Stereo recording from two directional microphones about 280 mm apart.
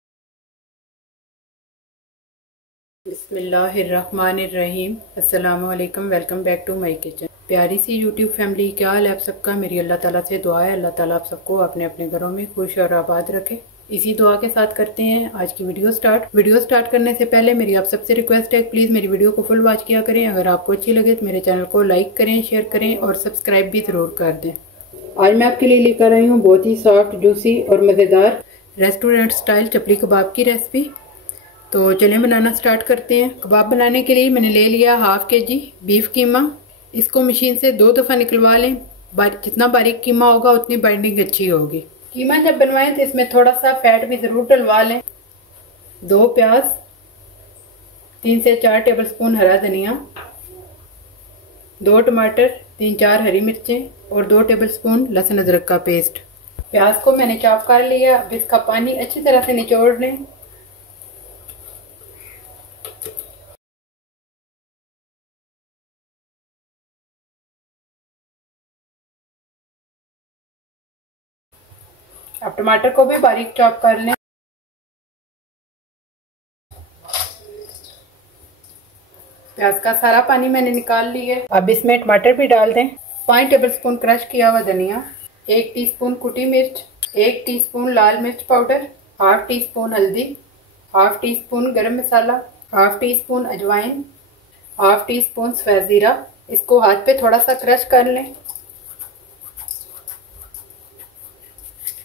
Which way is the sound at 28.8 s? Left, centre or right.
Left.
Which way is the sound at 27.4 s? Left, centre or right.
Centre.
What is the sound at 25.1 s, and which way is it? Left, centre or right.
Speech, centre.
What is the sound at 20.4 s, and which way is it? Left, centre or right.
Speech, left.